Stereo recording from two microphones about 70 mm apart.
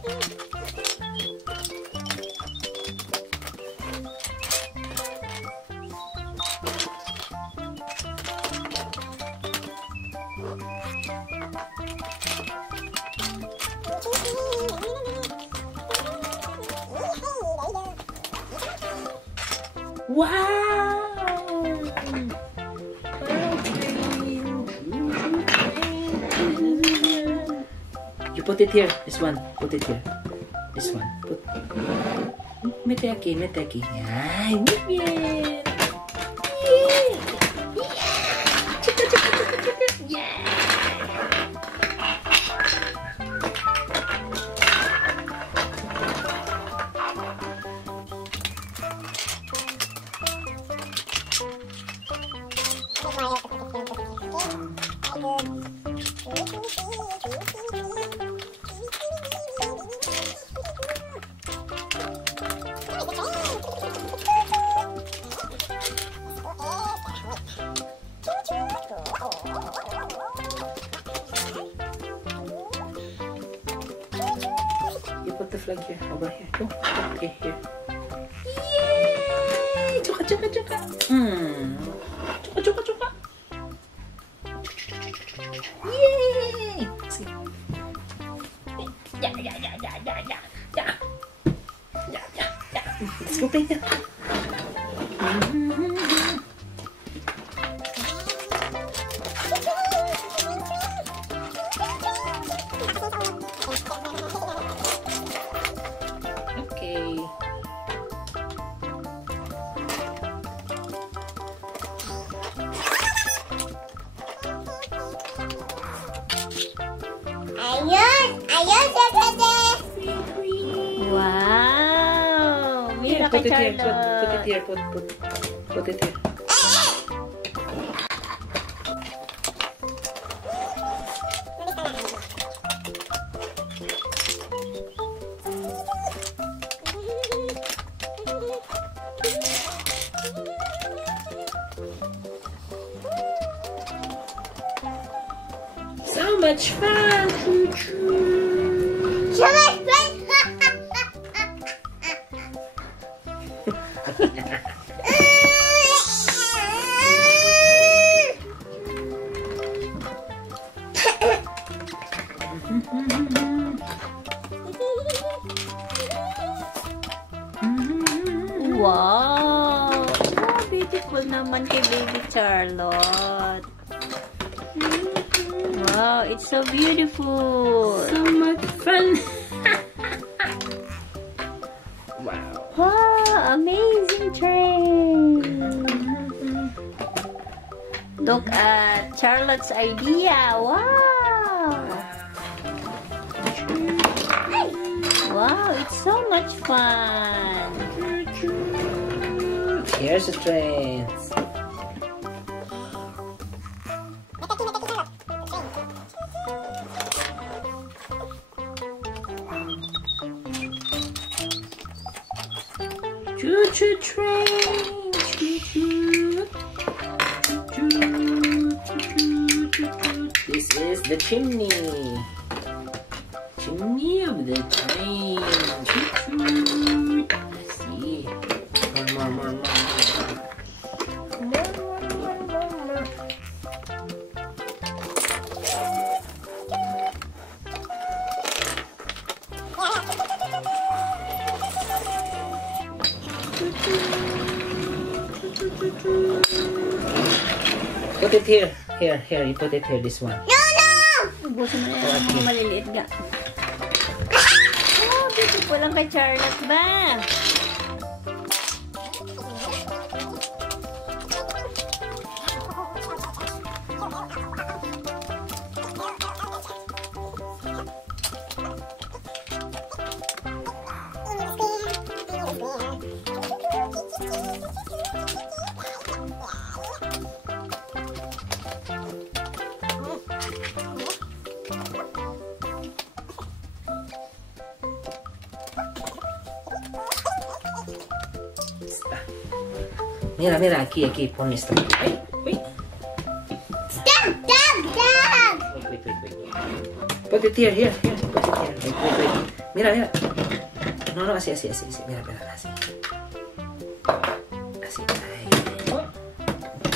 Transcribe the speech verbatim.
Wow! You put it here. This one. Put it here. This one. Put. Meteki, meteki. Ay, muy bien. Yeah. Chica, chica, chica, chica. Yeah. You put the flag here, over here. Go. Okay, here. Yay! Chuka, chuka, chuka. Hmm. Chuka, chuka, chuka. Yay! See. Yeah, yeah, yeah, yeah, yeah, yeah. Yeah. Yeah, yeah, yeah. Let's go play now. Ayun! Ayun siya kasi! Wow! Here, put it here. Put, put it here. Put, put, put it here. So much fun! Choo choo! So much fun! Mm-hmm. Wow! Oh, beautiful naman kay Baby Charlotte. Mm-hmm. Wow, it's so beautiful. So much fun. Wow. Wow, amazing train. Mm-hmm. Look at Charlotte's idea. Wow. Wow, it's so much fun. Here's the train. Choo choo train. Choo choo. Choo choo choo choo. This is the chimney. Chimney of the train. Choo choo. Let's see. More, more, more, more. More, more, more, more, more. Put it here. Here, here. You put it here. This one. No, no! Ubusin mo na yung mga maliliit nga. Oh, beautiful lang kay Charlotte ba? Mira, mira, aquí, aquí, pon esto. Ay, wait. Stop, stop, stop. Wait, wait, wait, wait. Put it here, here, here. Put it here. Wait, wait, wait. Mira, mira. No, no, así, así, así, así. Mira, mira, así. Así. Ay.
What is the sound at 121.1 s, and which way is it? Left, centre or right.
Music, left.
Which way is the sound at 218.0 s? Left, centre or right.
Left.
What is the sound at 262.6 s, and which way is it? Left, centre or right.
Fowl, centre.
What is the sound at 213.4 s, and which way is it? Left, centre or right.
Speech, left.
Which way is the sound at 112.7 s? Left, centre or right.
Centre.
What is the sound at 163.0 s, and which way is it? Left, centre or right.
Music, centre.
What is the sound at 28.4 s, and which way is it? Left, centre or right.
Speech, centre.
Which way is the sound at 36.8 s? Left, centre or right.
Centre.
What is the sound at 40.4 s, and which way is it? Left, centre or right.
Sewing machine, right.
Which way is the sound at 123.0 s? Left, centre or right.
Left.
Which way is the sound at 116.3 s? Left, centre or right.
Centre.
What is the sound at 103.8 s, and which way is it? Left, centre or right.
Music, centre.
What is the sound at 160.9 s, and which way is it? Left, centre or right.
Cough, centre.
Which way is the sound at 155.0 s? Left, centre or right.
Centre.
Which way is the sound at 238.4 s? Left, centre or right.
Centre.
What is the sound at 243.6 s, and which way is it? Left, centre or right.
Music, left.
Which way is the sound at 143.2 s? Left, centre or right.
Centre.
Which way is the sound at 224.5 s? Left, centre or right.
Centre.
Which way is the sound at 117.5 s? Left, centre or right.
Centre.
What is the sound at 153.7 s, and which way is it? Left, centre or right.
Music, centre.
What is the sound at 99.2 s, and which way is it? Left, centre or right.
Music, centre.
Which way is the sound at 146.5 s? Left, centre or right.
Left.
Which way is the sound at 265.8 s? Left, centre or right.
Centre.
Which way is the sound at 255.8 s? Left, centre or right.
Left.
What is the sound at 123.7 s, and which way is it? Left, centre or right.
Speech, left.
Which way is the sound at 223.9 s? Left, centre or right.
Left.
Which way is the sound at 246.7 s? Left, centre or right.
Left.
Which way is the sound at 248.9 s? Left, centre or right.
Left.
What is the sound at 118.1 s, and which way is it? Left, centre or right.
Music, centre.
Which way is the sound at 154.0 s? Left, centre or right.
Left.